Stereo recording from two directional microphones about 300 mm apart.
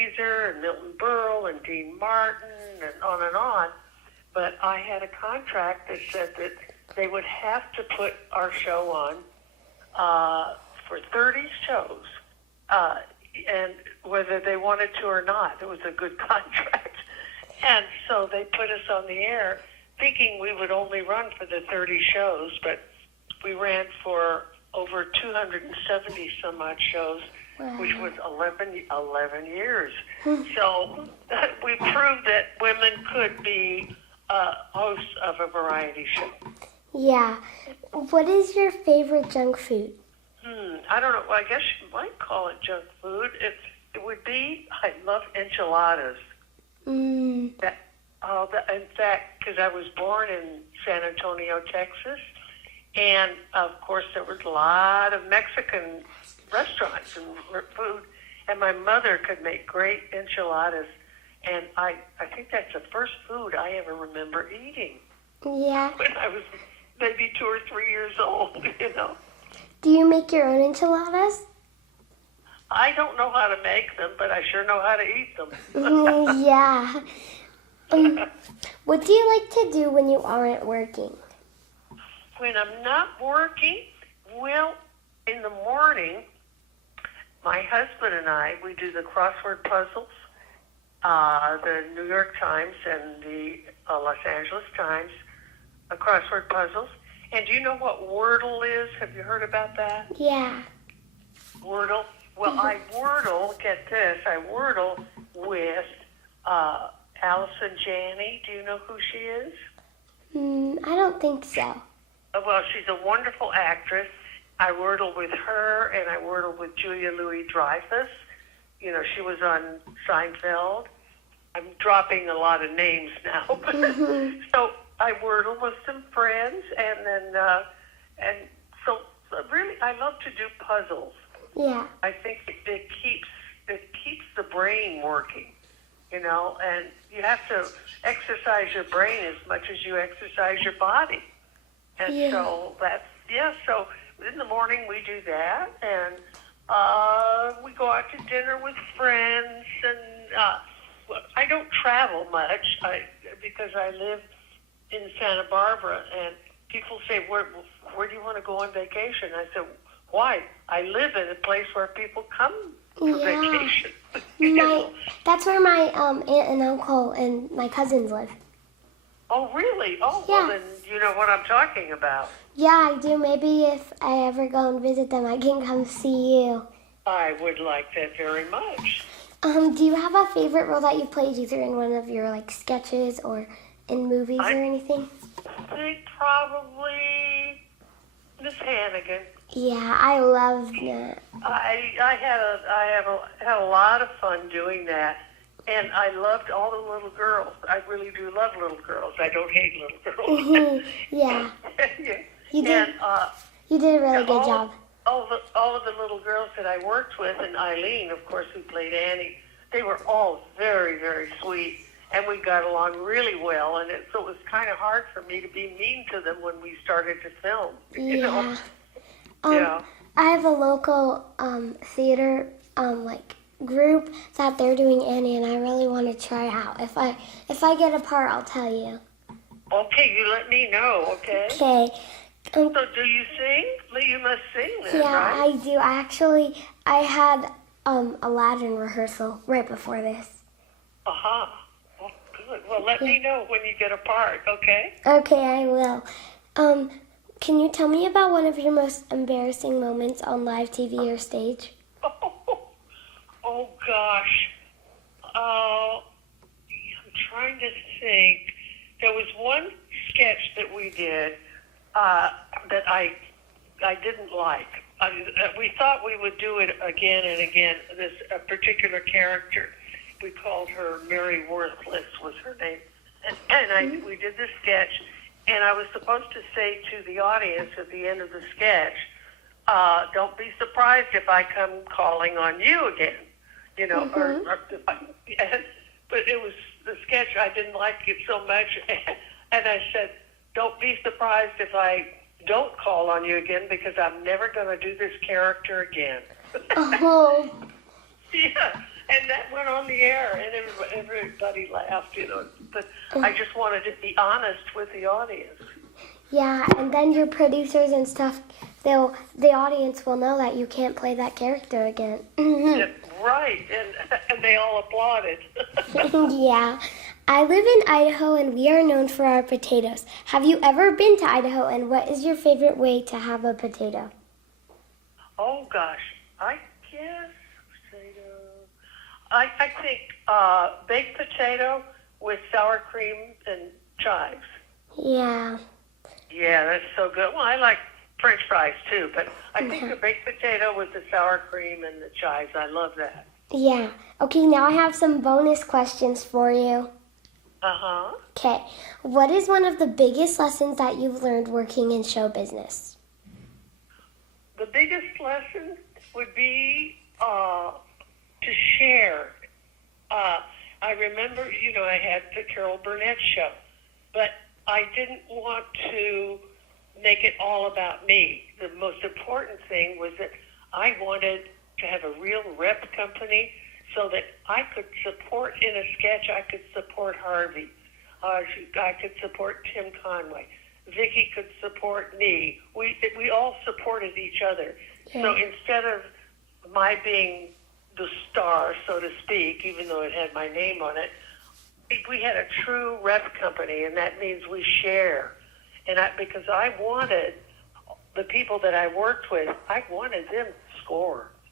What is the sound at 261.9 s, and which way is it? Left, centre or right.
Speech, centre.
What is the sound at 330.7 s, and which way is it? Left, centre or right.
A man's voice, centre.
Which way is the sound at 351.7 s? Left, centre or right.
Right.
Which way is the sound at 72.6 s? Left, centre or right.
Centre.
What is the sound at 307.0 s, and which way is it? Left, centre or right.
A woman's voice, centre.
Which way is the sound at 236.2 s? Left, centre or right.
Centre.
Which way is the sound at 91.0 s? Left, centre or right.
Centre.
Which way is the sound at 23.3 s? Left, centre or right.
Centre.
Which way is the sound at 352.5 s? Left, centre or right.
Right.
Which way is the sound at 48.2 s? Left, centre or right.
Centre.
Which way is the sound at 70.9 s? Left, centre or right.
Centre.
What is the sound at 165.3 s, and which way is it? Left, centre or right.
A woman's voice, centre.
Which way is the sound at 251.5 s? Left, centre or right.
Centre.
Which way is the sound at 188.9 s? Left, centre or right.
Centre.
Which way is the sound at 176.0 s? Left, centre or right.
Right.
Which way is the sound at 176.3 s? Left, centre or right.
Centre.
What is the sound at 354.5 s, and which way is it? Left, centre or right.
Telephone, centre.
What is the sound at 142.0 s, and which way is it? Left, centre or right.
A woman's voice, centre.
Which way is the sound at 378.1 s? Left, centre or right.
Centre.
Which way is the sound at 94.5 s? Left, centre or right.
Centre.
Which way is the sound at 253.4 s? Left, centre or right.
Centre.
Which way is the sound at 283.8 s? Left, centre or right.
Centre.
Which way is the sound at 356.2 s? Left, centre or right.
Centre.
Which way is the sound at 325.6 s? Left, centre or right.
Centre.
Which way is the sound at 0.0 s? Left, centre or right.
Centre.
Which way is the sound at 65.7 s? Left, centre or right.
Centre.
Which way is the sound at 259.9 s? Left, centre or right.
Centre.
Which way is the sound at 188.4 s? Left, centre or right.
Centre.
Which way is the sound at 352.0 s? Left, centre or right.
Centre.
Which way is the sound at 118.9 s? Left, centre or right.
Centre.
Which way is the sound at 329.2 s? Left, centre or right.
Centre.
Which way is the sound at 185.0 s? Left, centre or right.
Centre.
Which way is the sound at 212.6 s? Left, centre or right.
Centre.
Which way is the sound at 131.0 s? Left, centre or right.
Centre.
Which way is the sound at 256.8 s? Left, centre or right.
Centre.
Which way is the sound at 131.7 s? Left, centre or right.
Centre.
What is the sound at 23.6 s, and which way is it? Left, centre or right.
A woman's voice, centre.